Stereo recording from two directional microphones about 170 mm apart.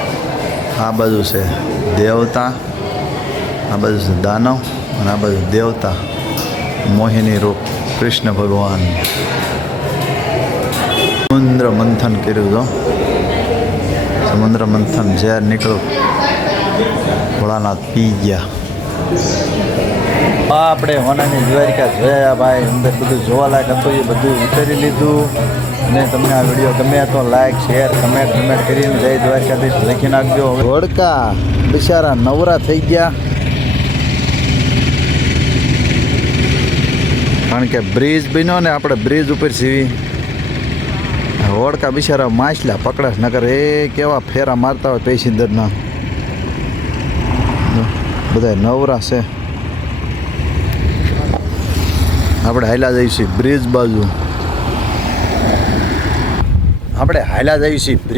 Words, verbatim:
આ બાજુ છે દેવતા, આ બાજુ છે દાનવ અને આ બાજુ દેવતા, મોહિની રૂપ કૃષ્ણ ભગવાન. સમુદ્ર મંથન કર્યું તો સમુદ્ર મંથન ઝેર નીકળ્યું, ભોળાનાથ પી ગયા. આપણે હોનાની દ્વારિકા જોયા ભાઈ, અંદર બધું જોવાલાયક હતું એ બધું ઉતારી લીધું. અને તમને આ વિડીયો ગમે તો લાઈક શેર કમેન્ટ કમેન્ટ કરીને જય દ્વારકાધીશ લખી નાખજો. ધોળકા બિચારા નવરા થઈ ગયા, કારણ કે બ્રિજ બન્યો ને આપણે બ્રિજ ઉપર સીવી. હોડકા બિચારા માછલા પકડે નગર એ કેવા ફેરા મારતા હોય પેસેન્જરના. બધા નવરા છે. આપણે હાલ્યા જઈશું બ્રિજ બાજુ, આપણે હાલ્યા જઈશું.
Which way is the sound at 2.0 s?
Centre (ahead or behind).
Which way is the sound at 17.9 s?
5° left (ahead or behind).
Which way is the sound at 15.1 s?
5° left (ahead or behind).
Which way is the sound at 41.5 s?
15° left (ahead or behind).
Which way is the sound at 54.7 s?
40° right (ahead or behind).